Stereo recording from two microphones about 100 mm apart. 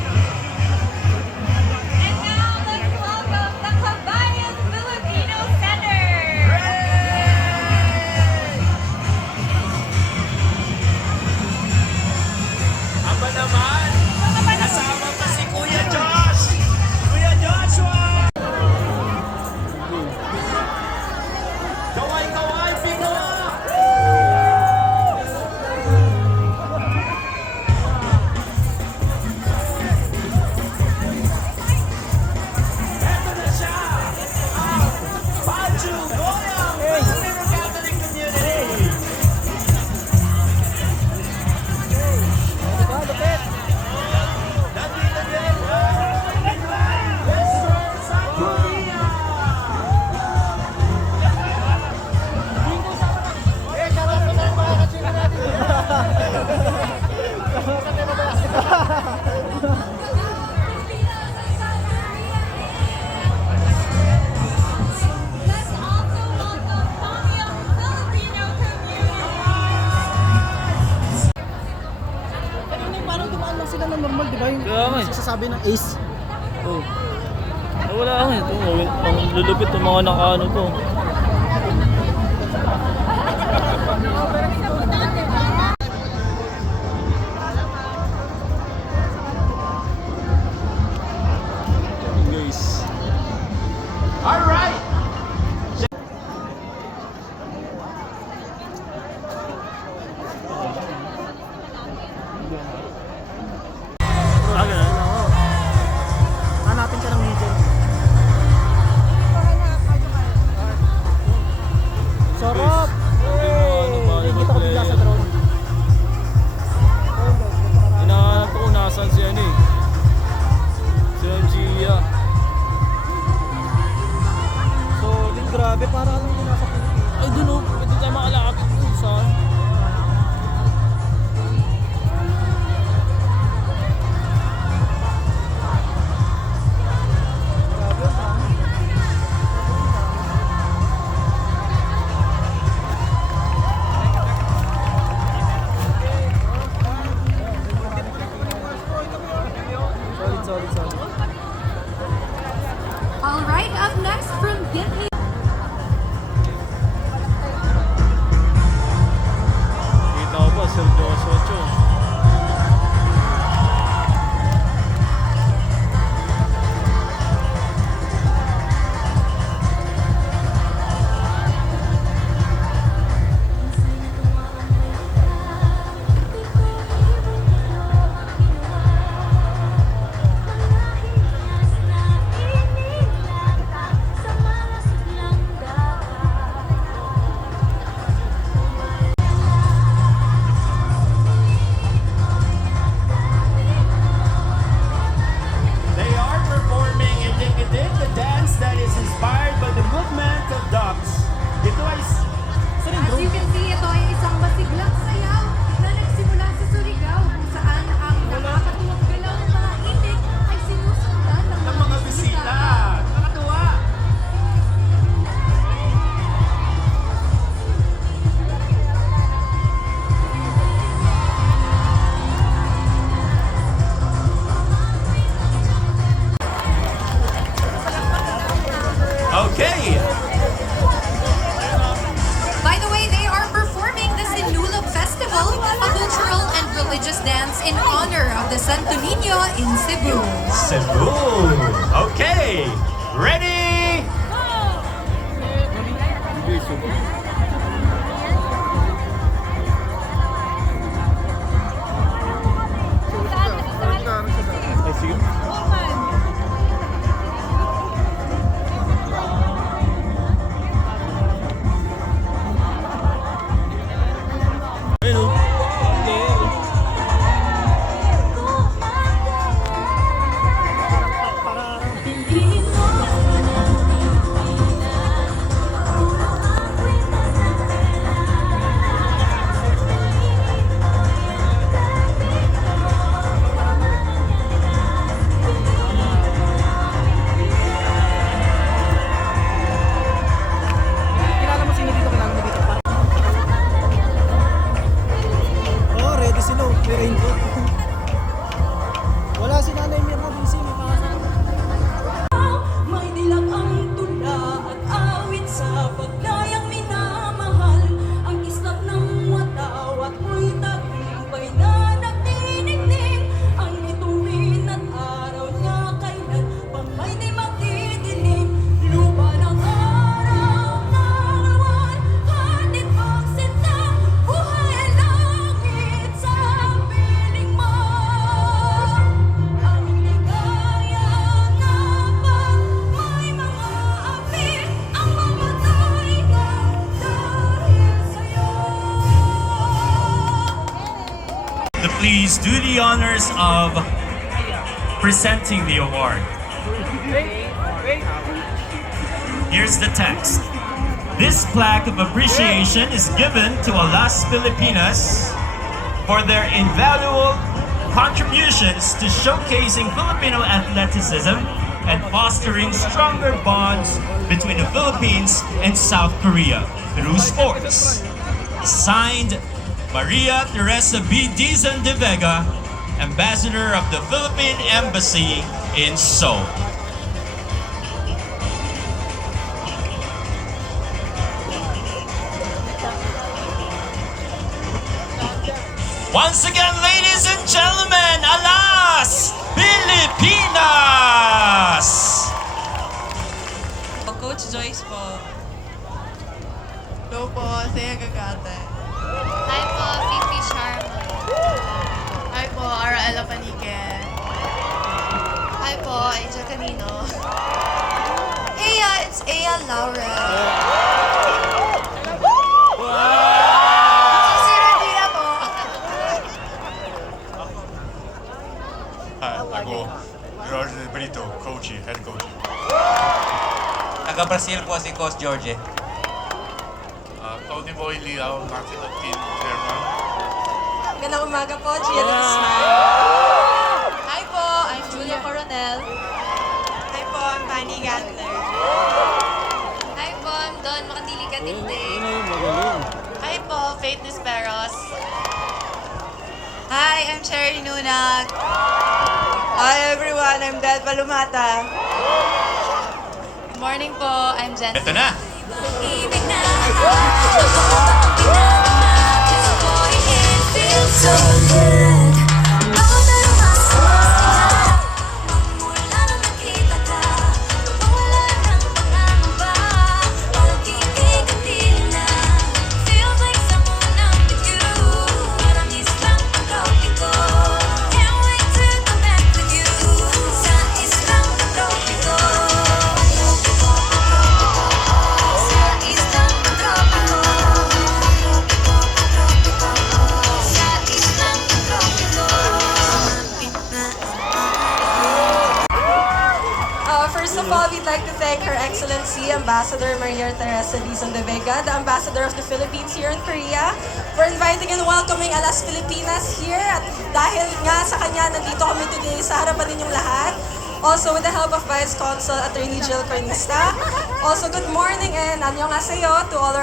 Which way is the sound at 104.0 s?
5° right (ahead or behind).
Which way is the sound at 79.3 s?
5° right (ahead or behind).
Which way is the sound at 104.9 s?
10° right (ahead or behind).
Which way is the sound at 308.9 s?
Centre (ahead or behind).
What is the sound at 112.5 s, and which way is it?
Music, 20° right (ahead or behind).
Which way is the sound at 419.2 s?
Centre (ahead or behind).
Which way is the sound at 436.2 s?
5° left (ahead or behind).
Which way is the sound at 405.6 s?
5° right (ahead or behind).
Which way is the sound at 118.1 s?
45° left (ahead or behind).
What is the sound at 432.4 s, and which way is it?
Speech, centre (ahead or behind).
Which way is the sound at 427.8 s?
Centre (ahead or behind).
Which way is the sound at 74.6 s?
20° right (ahead or behind).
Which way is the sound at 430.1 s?
10° left (ahead or behind).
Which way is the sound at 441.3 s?
Centre (ahead or behind).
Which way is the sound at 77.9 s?
25° right (ahead or behind).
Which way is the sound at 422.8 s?
5° left (ahead or behind).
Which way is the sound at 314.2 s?
Centre (ahead or behind).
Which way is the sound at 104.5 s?
10° left (ahead or behind).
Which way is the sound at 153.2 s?
10° right (ahead or behind).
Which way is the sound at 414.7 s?
Centre (ahead or behind).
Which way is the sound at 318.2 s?
Centre (ahead or behind).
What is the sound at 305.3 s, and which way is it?
Music, centre (ahead or behind).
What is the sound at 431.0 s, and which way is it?
Speech, 5° right (ahead or behind).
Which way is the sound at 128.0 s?
75° left (ahead or behind).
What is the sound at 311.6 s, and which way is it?
Music, 5° left (ahead or behind).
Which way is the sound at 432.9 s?
5° left (ahead or behind).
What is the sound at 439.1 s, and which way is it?
Crowd, centre (ahead or behind).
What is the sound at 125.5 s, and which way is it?
Music, 5° right (ahead or behind).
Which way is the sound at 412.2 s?
20° left (ahead or behind).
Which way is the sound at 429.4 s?
Centre (ahead or behind).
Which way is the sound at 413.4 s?
Centre (ahead or behind).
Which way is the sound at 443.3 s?
Centre (ahead or behind).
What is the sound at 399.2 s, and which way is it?
Run, 5° left (ahead or behind).